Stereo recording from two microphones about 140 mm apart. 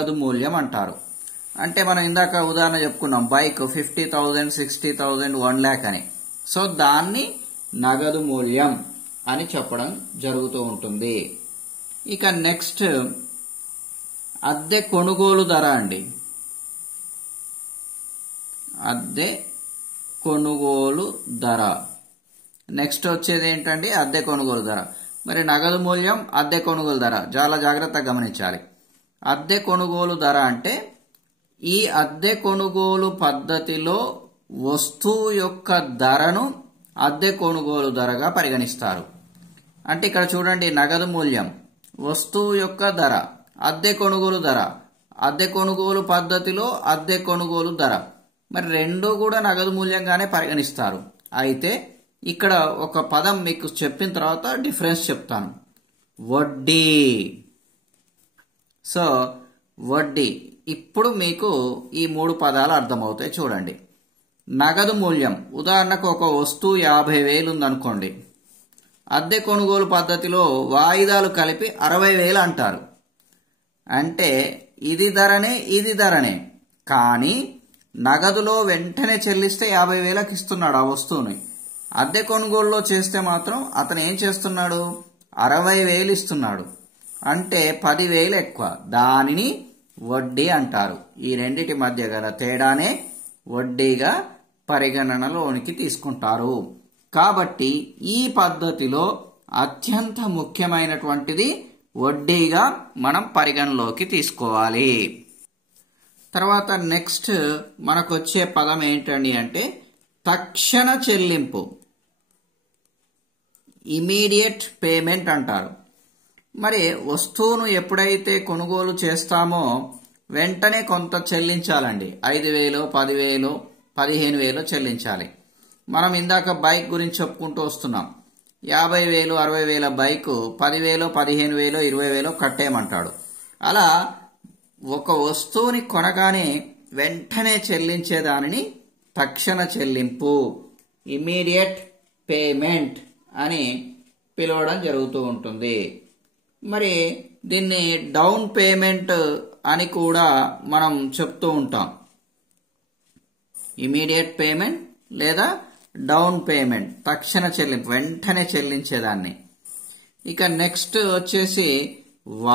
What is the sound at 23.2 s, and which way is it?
Speech, 25° right (ahead or behind).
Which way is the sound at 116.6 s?
25° right (ahead or behind).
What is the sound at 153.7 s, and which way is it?
Speech, 35° right (ahead or behind).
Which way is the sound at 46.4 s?
30° right (ahead or behind).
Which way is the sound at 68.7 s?
30° right (ahead or behind).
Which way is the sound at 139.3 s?
25° right (ahead or behind).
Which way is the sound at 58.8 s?
25° right (ahead or behind).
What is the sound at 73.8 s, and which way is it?
Speech, 25° right (ahead or behind).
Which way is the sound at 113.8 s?
35° right (ahead or behind).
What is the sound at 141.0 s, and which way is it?
Speech, 45° right (ahead or behind).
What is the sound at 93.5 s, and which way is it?
Speech, 25° right (ahead or behind).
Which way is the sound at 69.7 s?
35° right (ahead or behind).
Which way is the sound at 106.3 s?
25° right (ahead or behind).